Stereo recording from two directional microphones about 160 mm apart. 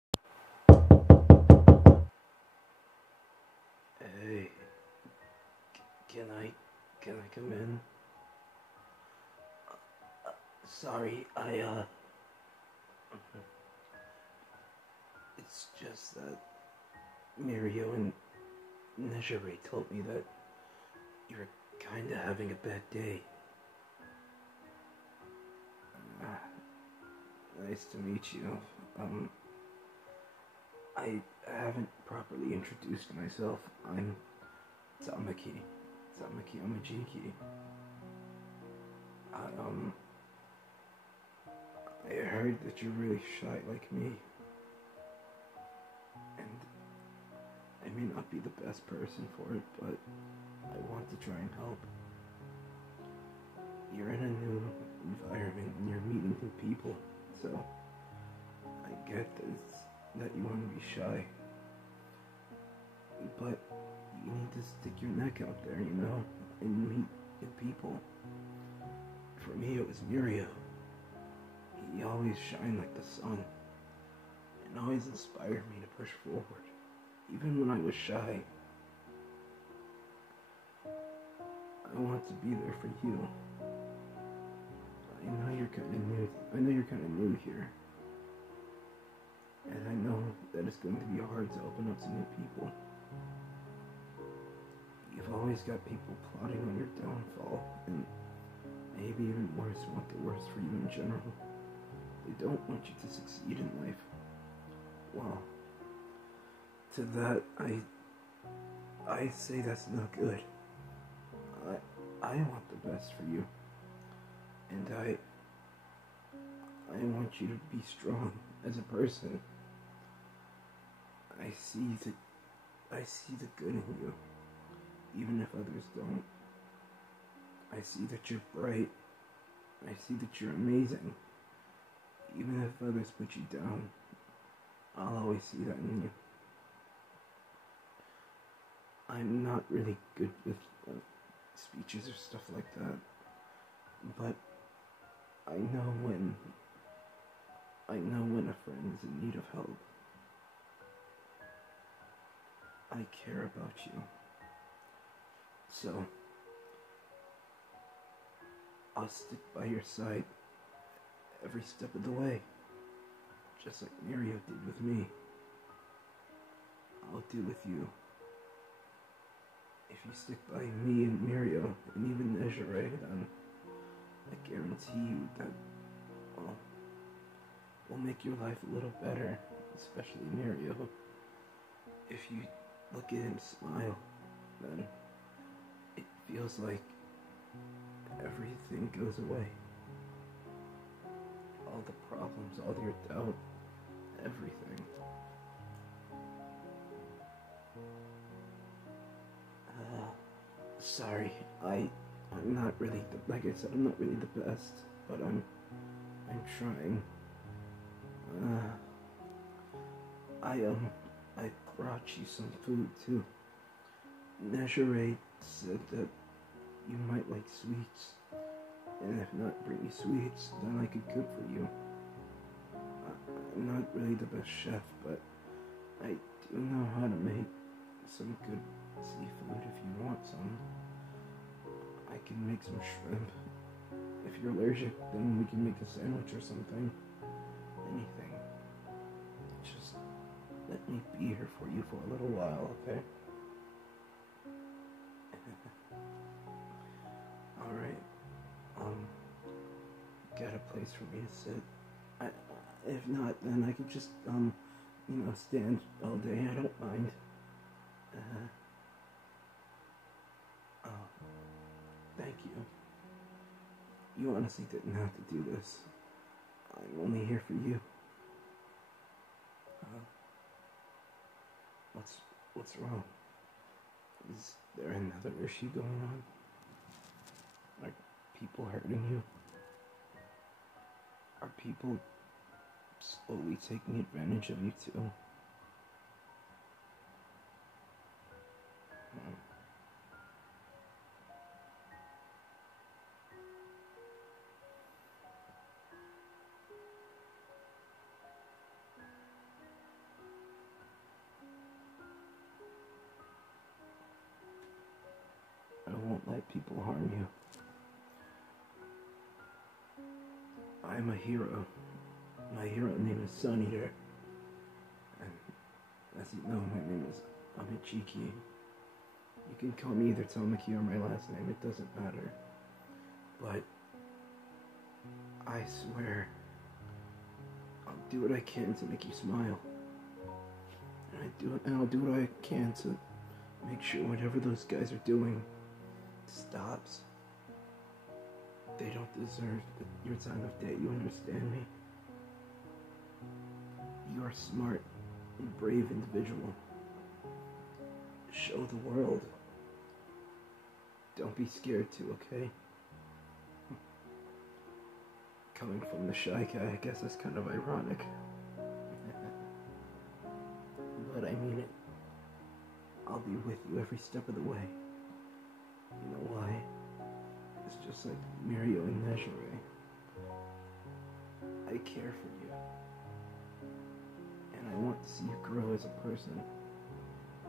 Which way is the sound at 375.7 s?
10° right (ahead or behind).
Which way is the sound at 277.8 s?
5° right (ahead or behind).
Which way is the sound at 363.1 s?
15° right (ahead or behind).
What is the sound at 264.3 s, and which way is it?
Speech, 15° right (ahead or behind).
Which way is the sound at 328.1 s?
5° right (ahead or behind).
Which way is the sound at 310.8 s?
5° right (ahead or behind).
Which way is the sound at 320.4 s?
5° right (ahead or behind).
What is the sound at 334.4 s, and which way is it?
Speech, 5° right (ahead or behind).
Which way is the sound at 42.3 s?
5° right (ahead or behind).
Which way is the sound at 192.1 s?
15° right (ahead or behind).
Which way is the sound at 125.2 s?
15° right (ahead or behind).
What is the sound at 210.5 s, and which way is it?
Speech, 10° right (ahead or behind).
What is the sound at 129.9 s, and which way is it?
Speech, 10° right (ahead or behind).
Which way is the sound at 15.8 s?
5° right (ahead or behind).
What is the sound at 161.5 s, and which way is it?
Speech, 5° right (ahead or behind).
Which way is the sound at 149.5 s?
10° right (ahead or behind).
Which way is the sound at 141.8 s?
5° right (ahead or behind).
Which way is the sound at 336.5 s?
5° right (ahead or behind).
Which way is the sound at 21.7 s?
5° right (ahead or behind).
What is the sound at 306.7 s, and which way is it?
Music, 5° right (ahead or behind).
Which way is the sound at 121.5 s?
10° right (ahead or behind).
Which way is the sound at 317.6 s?
10° right (ahead or behind).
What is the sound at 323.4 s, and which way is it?
Speech, 10° right (ahead or behind).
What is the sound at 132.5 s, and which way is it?
Speech, 10° right (ahead or behind).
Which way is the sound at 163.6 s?
10° right (ahead or behind).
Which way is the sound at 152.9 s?
15° right (ahead or behind).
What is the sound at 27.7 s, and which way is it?
Speech, 10° right (ahead or behind).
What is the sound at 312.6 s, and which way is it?
Speech, 10° right (ahead or behind).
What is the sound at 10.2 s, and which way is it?
Music, 10° right (ahead or behind).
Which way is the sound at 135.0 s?
10° right (ahead or behind).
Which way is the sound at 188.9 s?
10° right (ahead or behind).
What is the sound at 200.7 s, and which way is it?
Speech, 10° right (ahead or behind).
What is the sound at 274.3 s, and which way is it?
Speech, 5° right (ahead or behind).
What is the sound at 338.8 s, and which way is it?
Speech, 10° right (ahead or behind).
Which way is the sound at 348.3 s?
10° right (ahead or behind).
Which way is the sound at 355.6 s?
10° right (ahead or behind).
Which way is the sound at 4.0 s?
5° right (ahead or behind).